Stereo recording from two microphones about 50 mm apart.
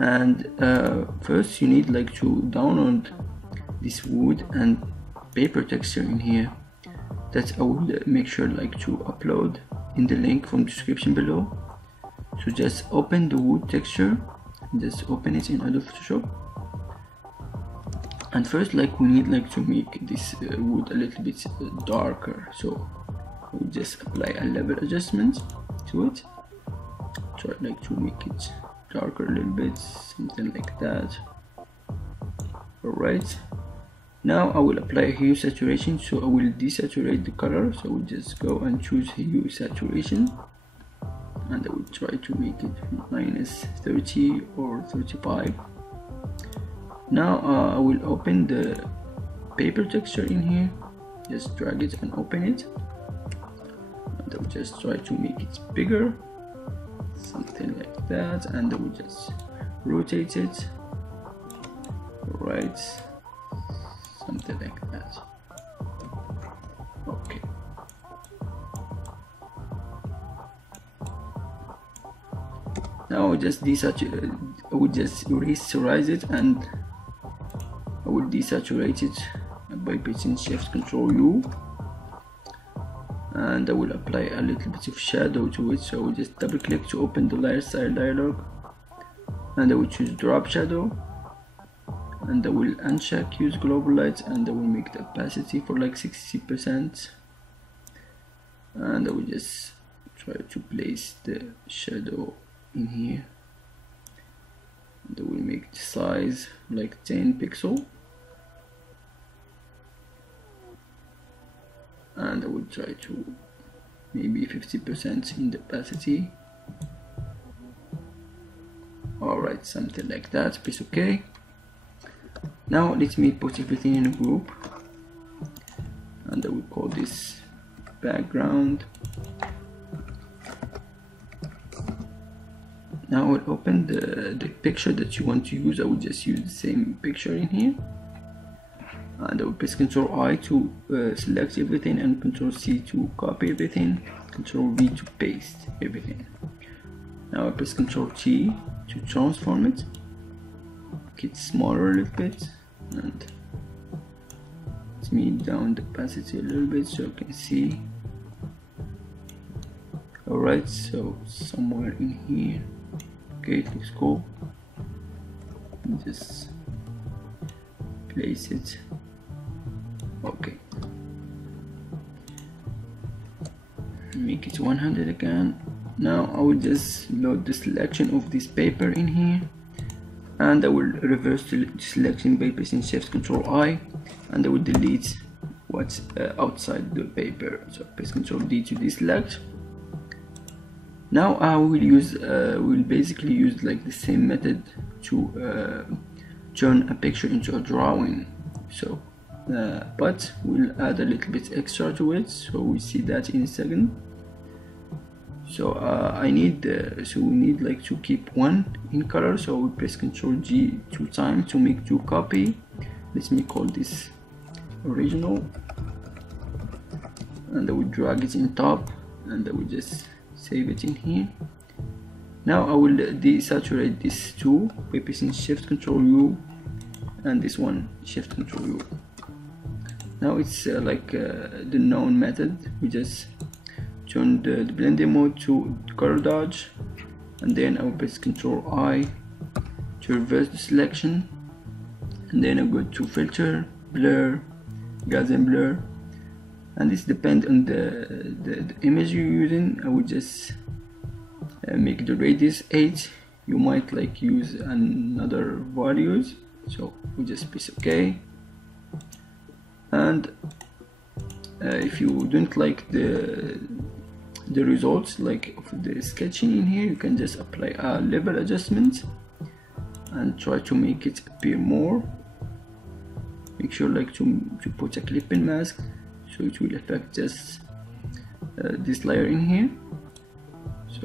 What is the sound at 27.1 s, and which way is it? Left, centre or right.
Music, centre.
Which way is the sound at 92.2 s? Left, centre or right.
Centre.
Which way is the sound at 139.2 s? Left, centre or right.
Centre.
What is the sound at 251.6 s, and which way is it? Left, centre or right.
Speech, centre.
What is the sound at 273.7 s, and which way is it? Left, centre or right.
Speech, centre.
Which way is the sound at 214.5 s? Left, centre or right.
Centre.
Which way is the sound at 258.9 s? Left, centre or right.
Left.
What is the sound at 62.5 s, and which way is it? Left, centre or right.
Speech, centre.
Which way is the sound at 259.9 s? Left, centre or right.
Centre.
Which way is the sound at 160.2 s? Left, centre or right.
Centre.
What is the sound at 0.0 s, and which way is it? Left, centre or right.
Speech, centre.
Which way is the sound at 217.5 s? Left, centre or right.
Centre.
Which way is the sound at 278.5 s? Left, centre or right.
Centre.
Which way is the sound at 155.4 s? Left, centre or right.
Centre.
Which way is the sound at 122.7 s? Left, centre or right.
Centre.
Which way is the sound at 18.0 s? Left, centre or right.
Centre.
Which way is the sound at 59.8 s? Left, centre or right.
Centre.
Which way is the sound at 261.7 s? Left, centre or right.
Centre.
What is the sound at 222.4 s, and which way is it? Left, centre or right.
Speech, centre.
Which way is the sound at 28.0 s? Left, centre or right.
Centre.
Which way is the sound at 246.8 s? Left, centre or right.
Centre.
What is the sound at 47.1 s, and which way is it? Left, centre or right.
Speech, centre.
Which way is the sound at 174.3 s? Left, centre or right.
Centre.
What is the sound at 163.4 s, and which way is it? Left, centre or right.
Speech, centre.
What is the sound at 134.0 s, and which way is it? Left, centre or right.
Speech, centre.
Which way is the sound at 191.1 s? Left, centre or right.
Centre.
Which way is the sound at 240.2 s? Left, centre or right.
Centre.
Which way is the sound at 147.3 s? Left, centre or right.
Centre.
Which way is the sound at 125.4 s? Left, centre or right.
Centre.